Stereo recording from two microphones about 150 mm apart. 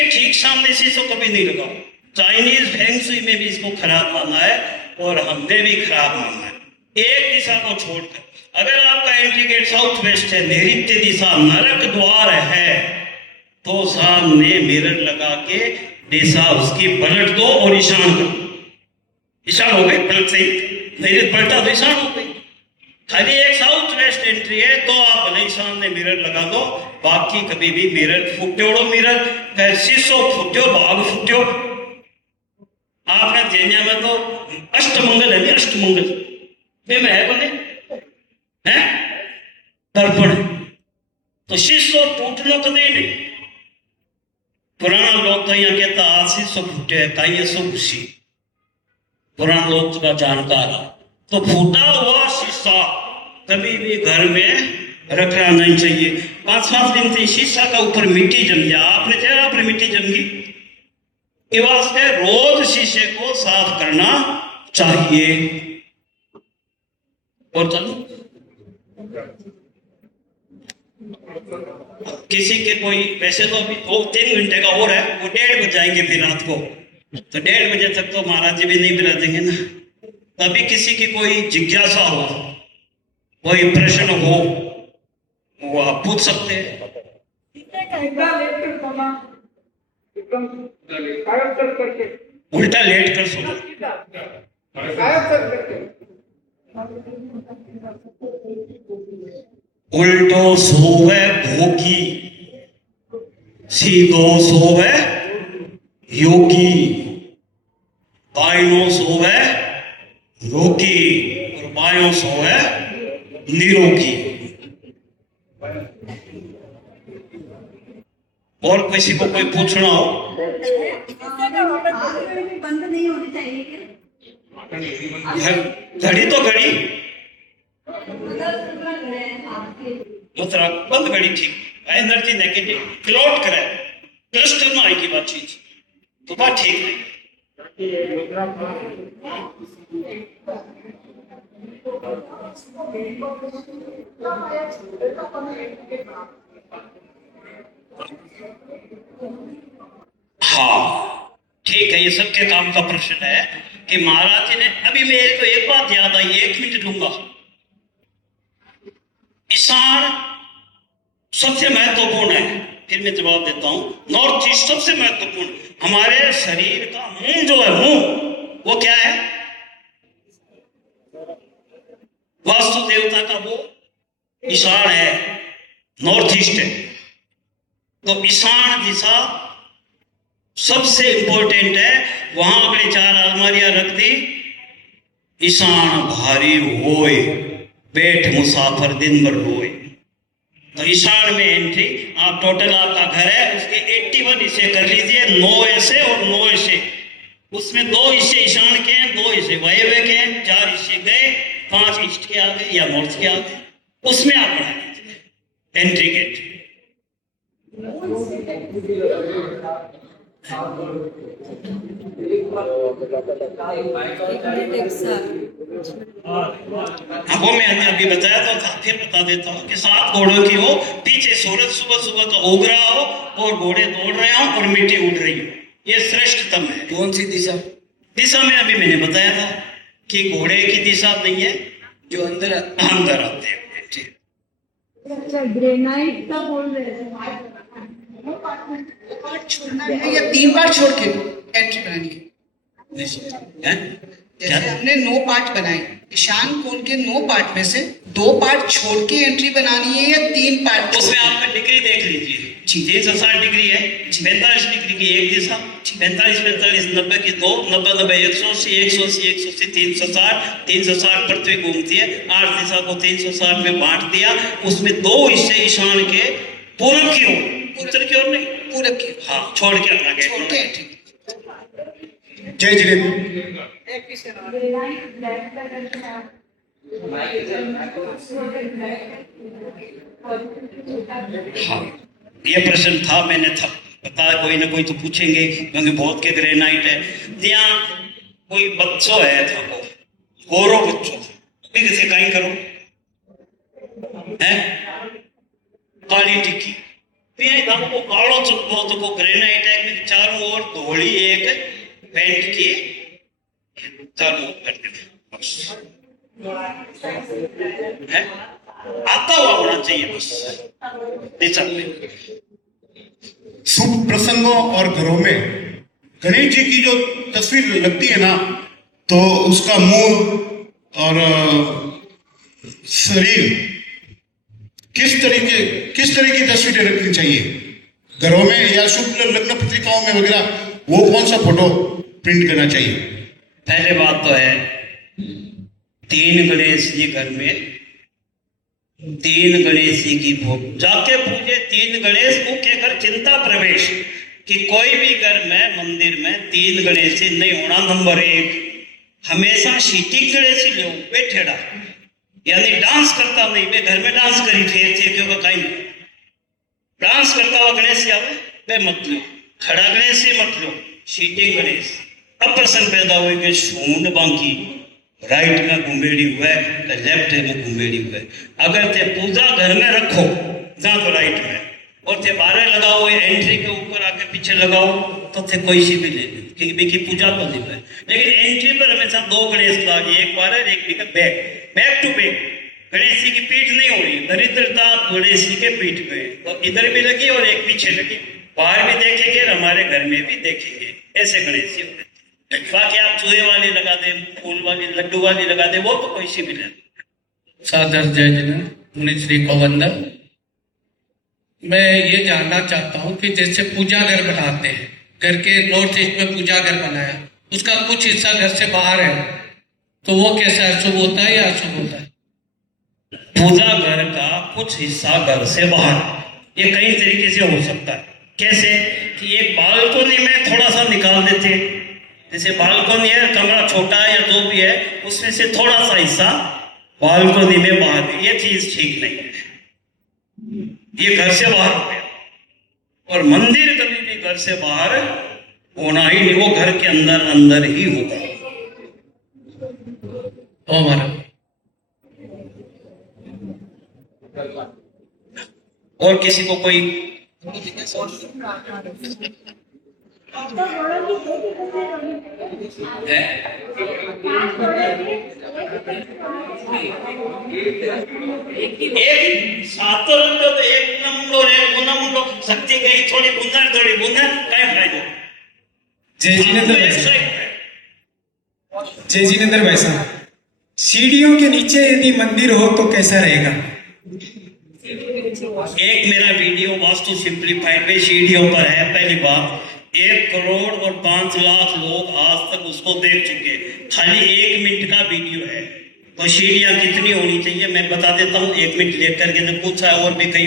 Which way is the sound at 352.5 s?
90° right.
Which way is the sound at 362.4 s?
90° right.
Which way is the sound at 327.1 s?
90° right.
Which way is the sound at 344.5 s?
90° right.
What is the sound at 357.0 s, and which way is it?
A man's voice, 90° right.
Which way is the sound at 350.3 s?
90° right.